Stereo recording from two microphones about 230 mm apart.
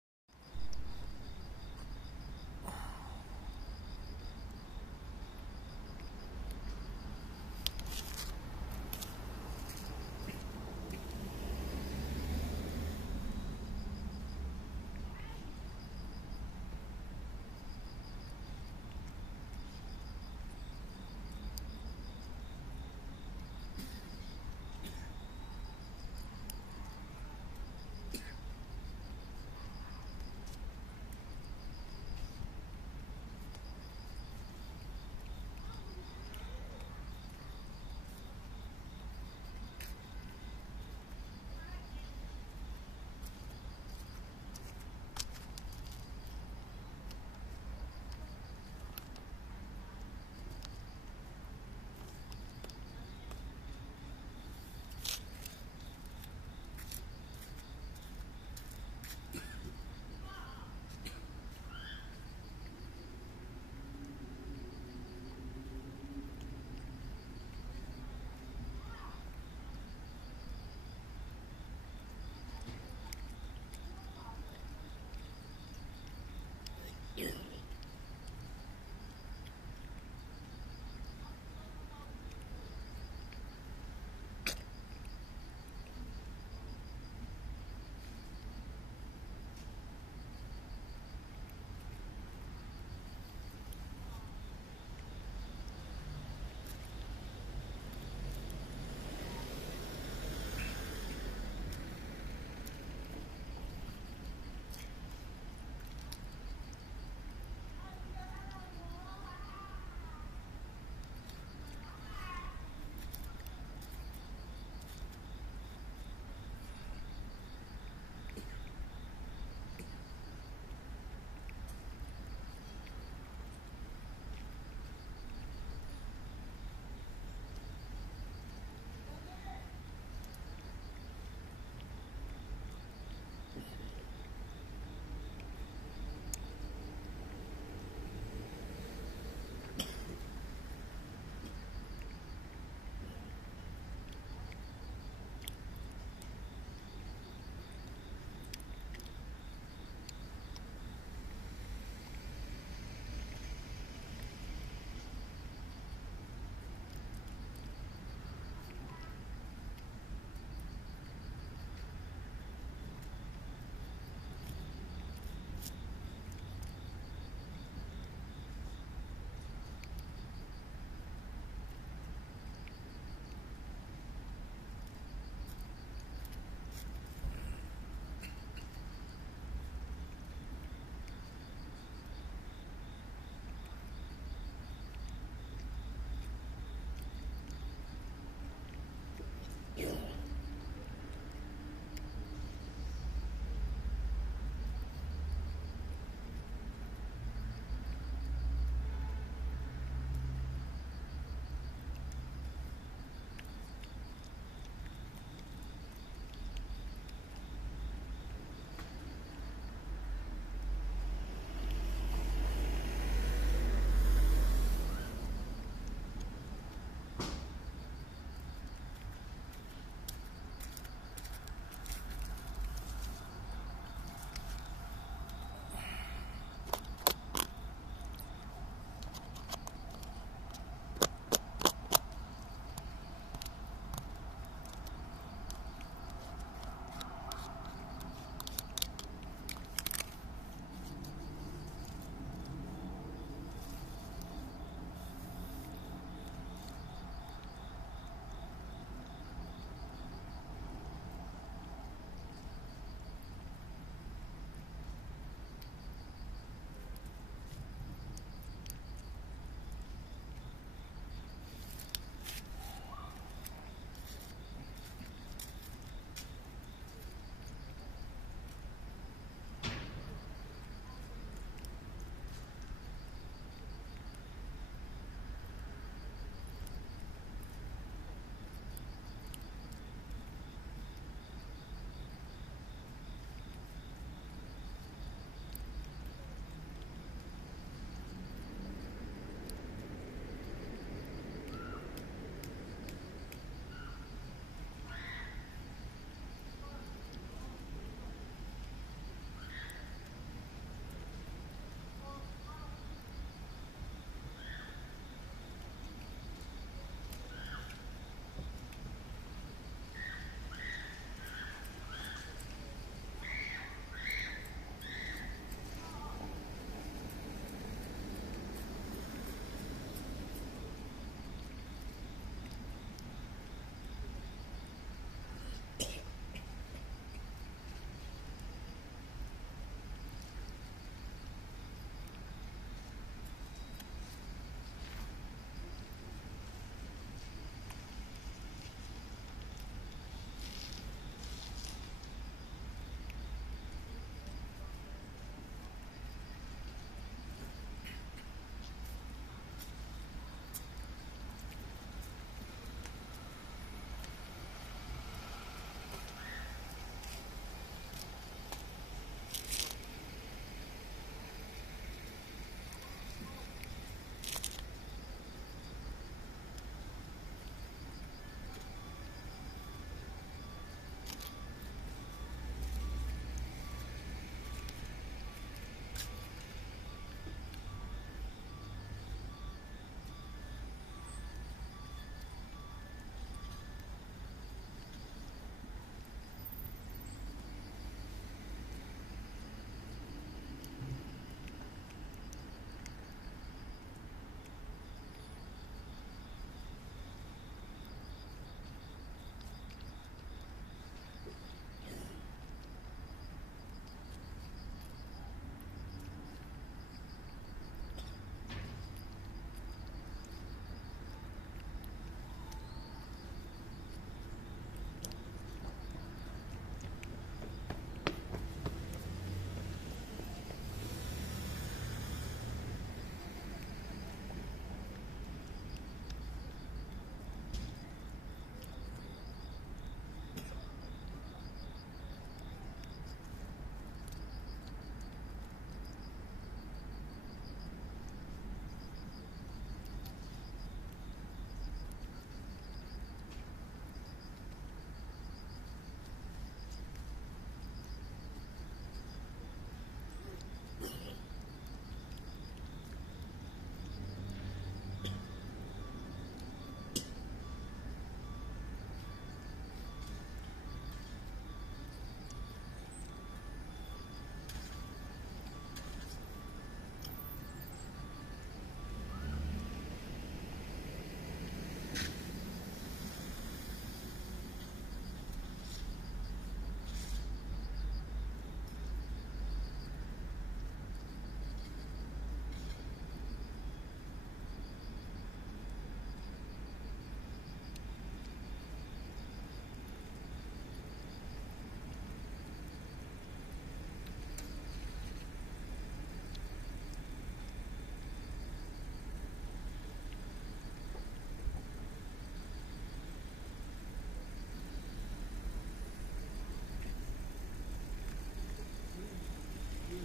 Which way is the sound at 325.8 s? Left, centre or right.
Right.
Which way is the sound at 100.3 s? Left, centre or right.
Right.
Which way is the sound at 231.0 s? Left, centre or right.
Right.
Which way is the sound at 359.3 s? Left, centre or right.
Right.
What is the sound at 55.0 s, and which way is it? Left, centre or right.
Biting, right.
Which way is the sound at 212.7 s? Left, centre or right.
Right.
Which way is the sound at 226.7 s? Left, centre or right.
Right.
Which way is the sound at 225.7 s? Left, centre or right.
Right.